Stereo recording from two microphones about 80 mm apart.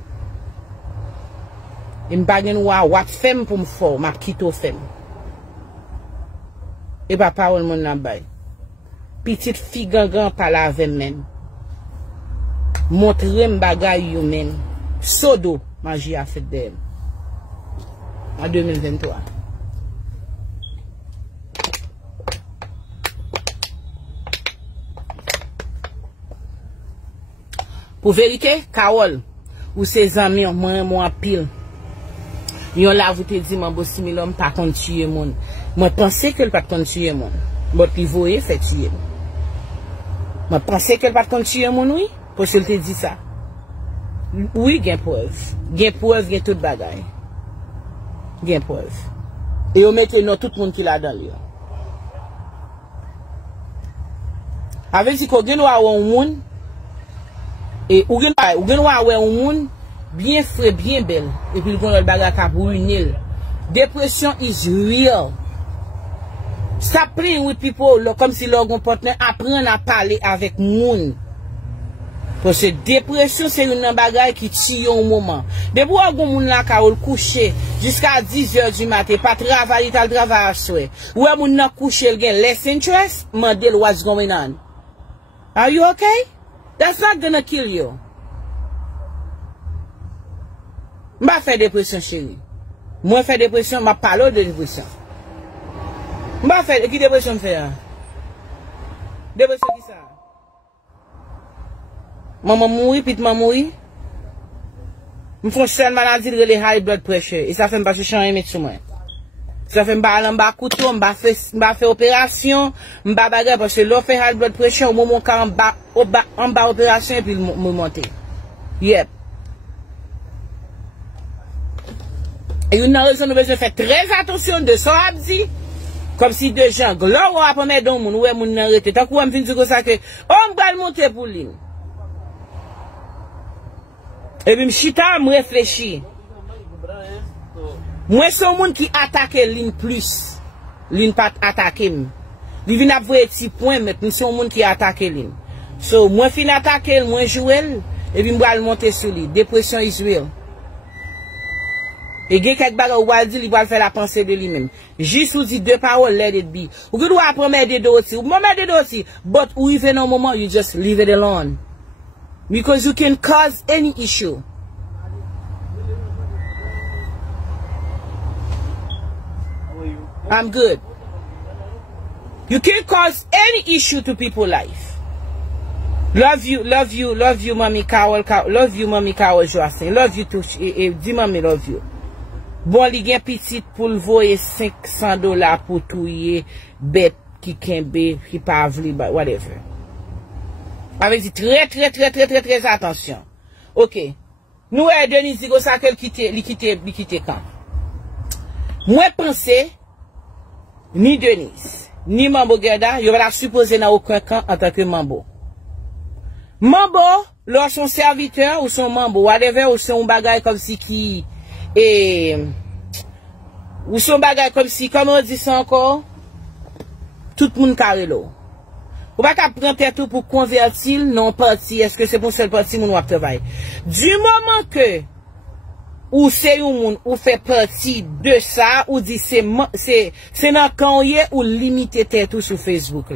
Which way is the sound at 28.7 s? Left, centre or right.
Right.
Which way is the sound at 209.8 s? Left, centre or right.
Right.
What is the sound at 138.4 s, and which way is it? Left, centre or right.
A man's voice, right.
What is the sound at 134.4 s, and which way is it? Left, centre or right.
A man's voice, right.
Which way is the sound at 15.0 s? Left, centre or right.
Right.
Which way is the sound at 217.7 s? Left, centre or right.
Right.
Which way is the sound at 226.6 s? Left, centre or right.
Right.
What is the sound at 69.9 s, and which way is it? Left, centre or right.
A man's voice, right.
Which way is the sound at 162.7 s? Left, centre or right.
Right.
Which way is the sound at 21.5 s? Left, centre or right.
Right.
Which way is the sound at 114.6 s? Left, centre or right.
Right.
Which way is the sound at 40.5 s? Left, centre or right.
Right.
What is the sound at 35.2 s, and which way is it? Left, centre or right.
Speech, right.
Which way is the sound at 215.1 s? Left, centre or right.
Right.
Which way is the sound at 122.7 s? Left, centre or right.
Right.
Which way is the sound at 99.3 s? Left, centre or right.
Right.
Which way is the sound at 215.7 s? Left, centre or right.
Right.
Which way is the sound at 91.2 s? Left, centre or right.
Right.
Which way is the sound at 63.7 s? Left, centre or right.
Right.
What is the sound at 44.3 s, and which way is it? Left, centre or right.
Speech, centre.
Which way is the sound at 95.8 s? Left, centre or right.
Centre.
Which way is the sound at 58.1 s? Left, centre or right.
Right.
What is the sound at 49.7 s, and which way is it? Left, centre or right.
Speech, right.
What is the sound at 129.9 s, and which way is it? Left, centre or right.
A man's voice, right.